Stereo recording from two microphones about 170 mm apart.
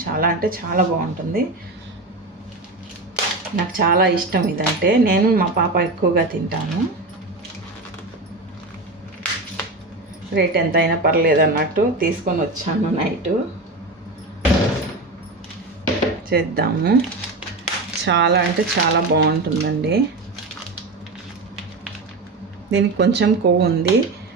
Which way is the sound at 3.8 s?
60° right (ahead or behind).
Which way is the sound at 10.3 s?
65° right (ahead or behind).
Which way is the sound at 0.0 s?
60° right (ahead or behind).